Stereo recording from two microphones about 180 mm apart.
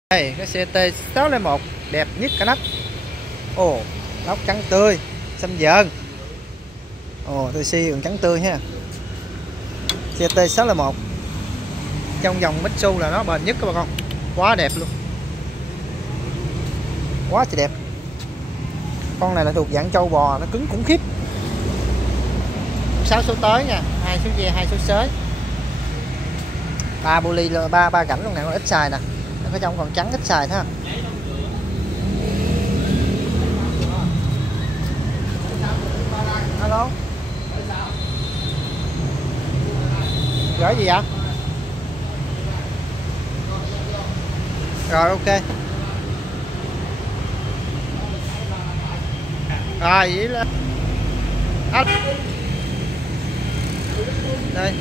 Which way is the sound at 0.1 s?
5° right (ahead or behind).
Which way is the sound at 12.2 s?
10° right (ahead or behind).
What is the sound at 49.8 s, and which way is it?
Speech, centre (ahead or behind).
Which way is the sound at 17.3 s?
15° right (ahead or behind).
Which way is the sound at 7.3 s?
20° right (ahead or behind).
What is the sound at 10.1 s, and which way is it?
Speech, 15° right (ahead or behind).